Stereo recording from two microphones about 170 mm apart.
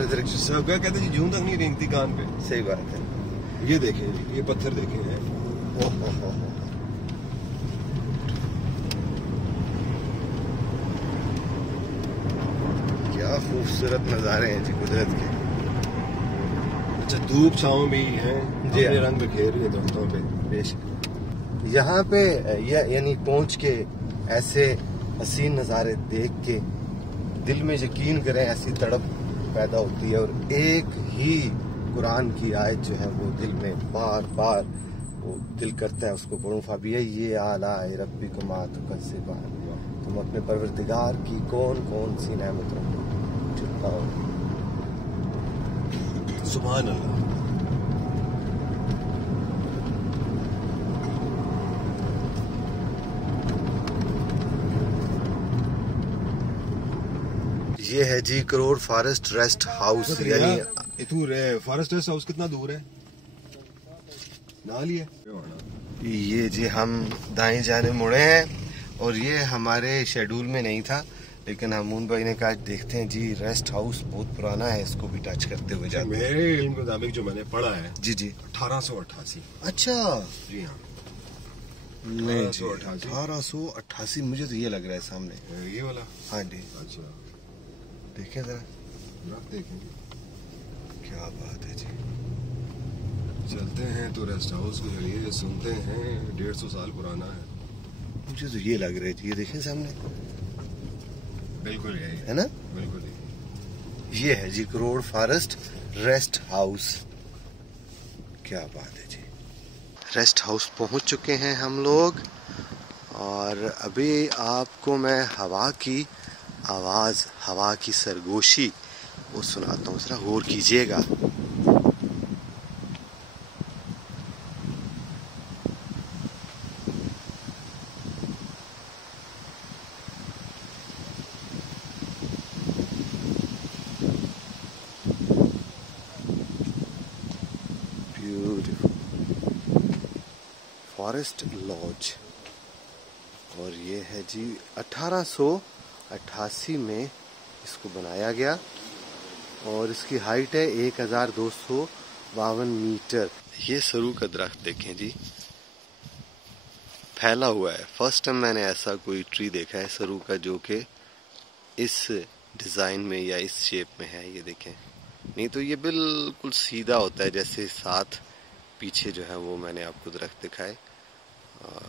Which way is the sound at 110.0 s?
Centre (ahead or behind).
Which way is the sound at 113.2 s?
5° right (ahead or behind).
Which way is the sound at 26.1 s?
20° left (ahead or behind).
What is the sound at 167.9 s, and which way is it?
Speech, 5° left (ahead or behind).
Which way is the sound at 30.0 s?
25° left (ahead or behind).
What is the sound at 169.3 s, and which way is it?
Speech, 15° right (ahead or behind).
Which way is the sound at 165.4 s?
5° left (ahead or behind).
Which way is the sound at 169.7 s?
Centre (ahead or behind).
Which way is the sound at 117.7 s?
5° left (ahead or behind).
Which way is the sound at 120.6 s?
5° left (ahead or behind).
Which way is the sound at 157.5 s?
5° right (ahead or behind).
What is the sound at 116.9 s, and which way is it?
Speech, 10° right (ahead or behind).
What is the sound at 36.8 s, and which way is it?
Speech, 25° left (ahead or behind).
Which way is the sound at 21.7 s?
30° left (ahead or behind).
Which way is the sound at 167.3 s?
10° right (ahead or behind).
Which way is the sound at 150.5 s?
Centre (ahead or behind).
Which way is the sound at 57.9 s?
15° left (ahead or behind).